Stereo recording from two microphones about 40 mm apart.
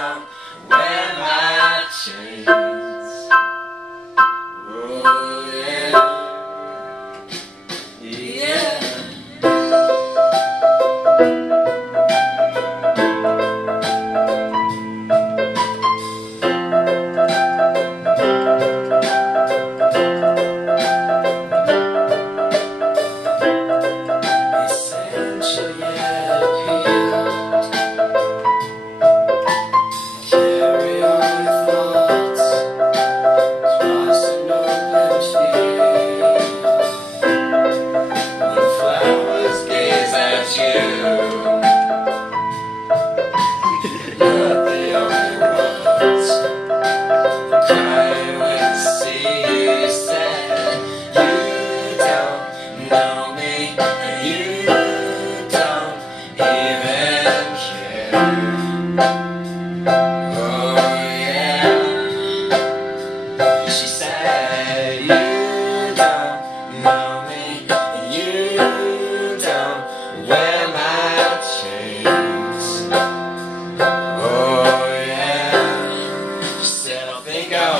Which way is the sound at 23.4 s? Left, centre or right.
Centre.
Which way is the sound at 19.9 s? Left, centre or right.
Centre.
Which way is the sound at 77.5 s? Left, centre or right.
Left.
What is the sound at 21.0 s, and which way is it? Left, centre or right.
Music, centre.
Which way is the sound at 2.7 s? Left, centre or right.
Centre.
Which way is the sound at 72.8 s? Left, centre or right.
Left.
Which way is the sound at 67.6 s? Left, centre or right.
Left.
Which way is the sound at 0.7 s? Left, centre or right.
Centre.